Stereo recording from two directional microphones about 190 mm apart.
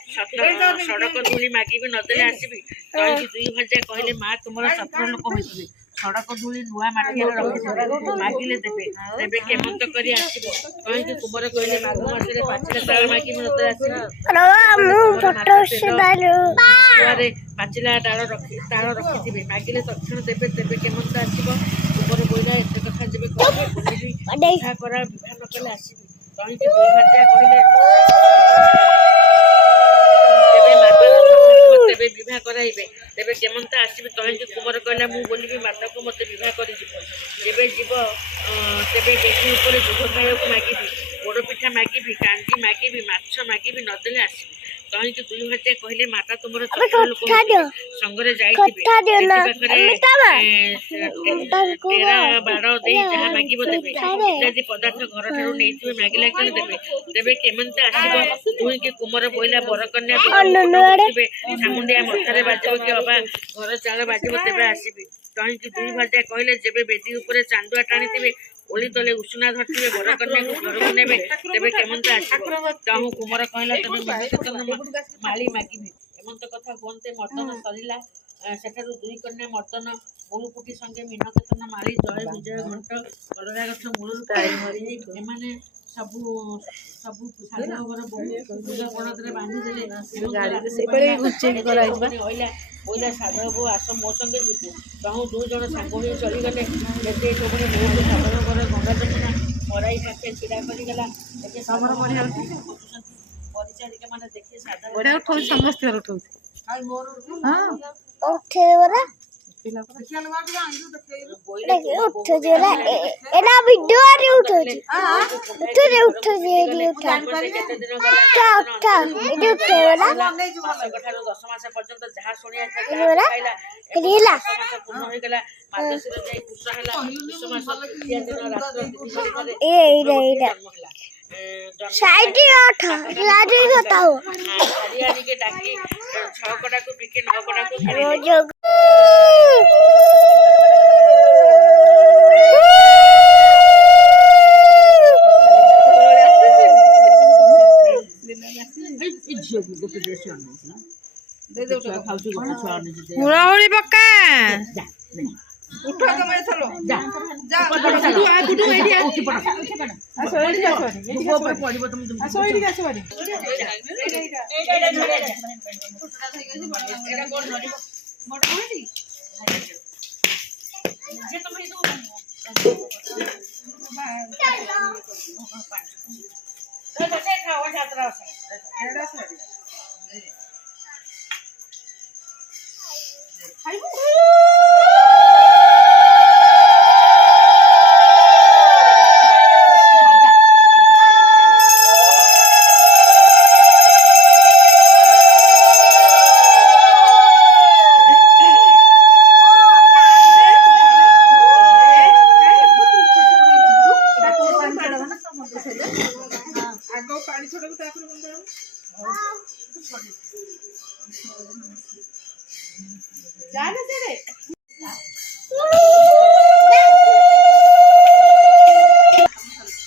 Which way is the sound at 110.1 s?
5° right (ahead or behind).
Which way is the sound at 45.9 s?
5° left (ahead or behind).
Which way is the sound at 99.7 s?
55° right (ahead or behind).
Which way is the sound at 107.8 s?
10° right (ahead or behind).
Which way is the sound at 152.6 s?
25° right (ahead or behind).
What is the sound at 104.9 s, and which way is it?
Speech, 90° right.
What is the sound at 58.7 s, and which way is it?
Speech, 5° right (ahead or behind).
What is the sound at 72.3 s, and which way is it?
Speech, 30° right (ahead or behind).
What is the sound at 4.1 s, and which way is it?
Speech, 5° right (ahead or behind).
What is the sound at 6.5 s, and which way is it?
Speech, centre (ahead or behind).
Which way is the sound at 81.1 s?
55° right (ahead or behind).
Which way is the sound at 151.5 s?
80° right.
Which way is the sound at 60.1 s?
10° left (ahead or behind).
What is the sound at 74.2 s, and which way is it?
A woman's voice, 25° left (ahead or behind).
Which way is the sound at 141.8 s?
10° left (ahead or behind).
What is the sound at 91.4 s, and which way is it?
Speech, 90° right.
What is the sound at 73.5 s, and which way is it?
A woman's voice, 10° left (ahead or behind).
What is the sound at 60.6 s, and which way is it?
A man's voice, 10° right (ahead or behind).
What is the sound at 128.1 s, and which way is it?
Speech, 25° right (ahead or behind).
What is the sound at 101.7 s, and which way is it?
Speech, 90° right.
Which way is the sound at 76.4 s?
40° right (ahead or behind).